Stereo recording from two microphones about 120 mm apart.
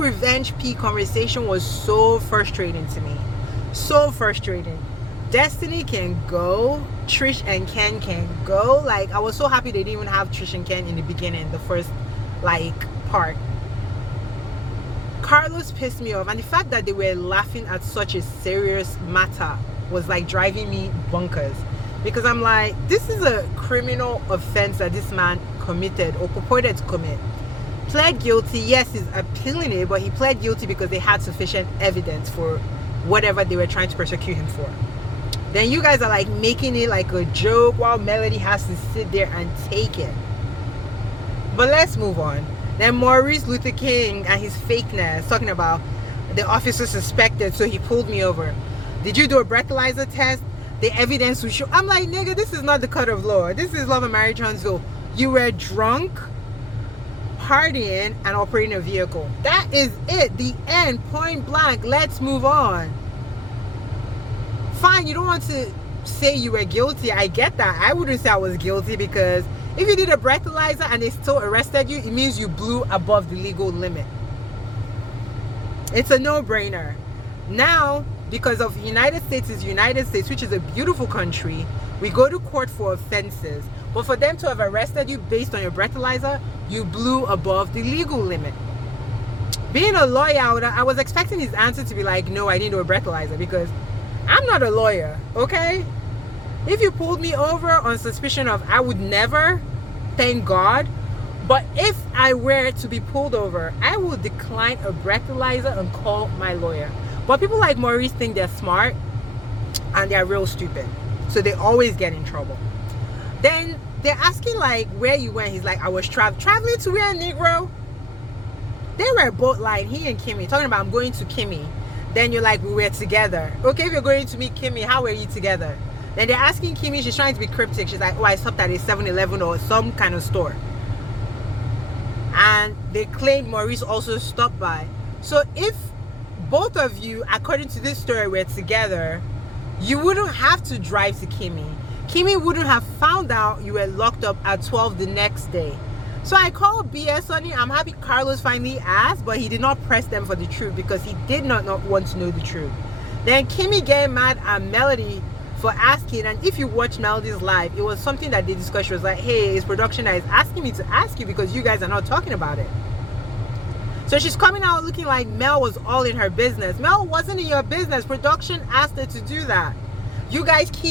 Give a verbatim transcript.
Revenge P conversation was so frustrating to me. So frustrating. Destiny can go, Trish and Ken can go. Like, I was so happy they didn't even have Trish and Ken in the beginning, the first like part. Carlos pissed me off, and the fact that they were laughing at such a serious matter was like driving me bonkers, because I'm like, this is a criminal offense that this man committed or purported to commit. Pled guilty, yes, he's appealing it, but he pled guilty because they had sufficient evidence for whatever they were trying to prosecute him for. Then you guys are like making it like a joke while Melody has to sit there and take it. But let's move on. Then Maurice Luther King and his fakeness, talking about the officer suspected, so he pulled me over. Did you do a breathalyzer test? The evidence will show. I'm like, nigga, this is not the cut of law. This is Love and Marriage Huntsville. You were drunk, partying, and operating a vehicle. That is it. The end. Point blank. Let's move on. Fine, you don't want to say you were guilty. I get that. I wouldn't say I was guilty, because if you did a breathalyzer and they still arrested you, it means you blew above the legal limit. It's a no-brainer. Now, because of United States is United States, which is a beautiful country, we go to court for offenses. But for them to have arrested you based on your breathalyzer, you blew above the legal limit. Being a lawyer, I was expecting his answer to be like, no, I didn't do a breathalyzer, because I'm not a lawyer, okay? If you pulled me over on suspicion of, I would never, thank God. But if I were to be pulled over, I will decline a breathalyzer and call my lawyer. But people like Maurice think they're smart, and they're real stupid. So they always get in trouble. Then they're asking like where you went. He's like, I was tra traveling to where, Negro? They were a boat line, he and Kimmy, talking about I'm going to Kimmy. Then you're like, we were together. Okay, if you're going to meet Kimmy, how were you together? Then they're asking Kimmy, she's trying to be cryptic. She's like, oh, I stopped at a seven eleven or some kind of store. And they claimed Maurice also stopped by. So if both of you, according to this story, were together, you wouldn't have to drive to Kimmy. Kimmy wouldn't have found out you were locked up at twelve the next day. So I called B S on it. I'm happy Carlos finally asked, but he did not press them for the truth, because he did not, not want to know the truth. Then Kimmy getting mad at Melody for asking, and if you watch Melody's live, it was something that they discussed. She was like, hey, it's production that is asking me to ask you because you guys are not talking about it. So she's coming out looking like Mel was all in her business. Mel wasn't in your business. Production asked her to do that. You guys keep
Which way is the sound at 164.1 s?
30° left (ahead or behind).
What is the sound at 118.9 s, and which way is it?
Speech, 25° left (ahead or behind).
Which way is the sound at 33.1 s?
30° left (ahead or behind).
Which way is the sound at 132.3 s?
25° left (ahead or behind).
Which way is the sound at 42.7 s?
30° left (ahead or behind).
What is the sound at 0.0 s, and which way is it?
Speech, 30° left (ahead or behind).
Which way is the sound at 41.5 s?
25° left (ahead or behind).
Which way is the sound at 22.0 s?
25° left (ahead or behind).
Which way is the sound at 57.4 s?
25° left (ahead or behind).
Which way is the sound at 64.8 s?
25° left (ahead or behind).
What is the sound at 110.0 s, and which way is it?
Speech, 20° left (ahead or behind).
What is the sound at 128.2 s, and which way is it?
Speech, 25° left (ahead or behind).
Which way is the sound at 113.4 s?
30° left (ahead or behind).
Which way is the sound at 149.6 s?
30° left (ahead or behind).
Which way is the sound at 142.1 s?
25° left (ahead or behind).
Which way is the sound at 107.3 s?
25° left (ahead or behind).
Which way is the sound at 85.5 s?
25° left (ahead or behind).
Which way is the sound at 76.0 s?
30° left (ahead or behind).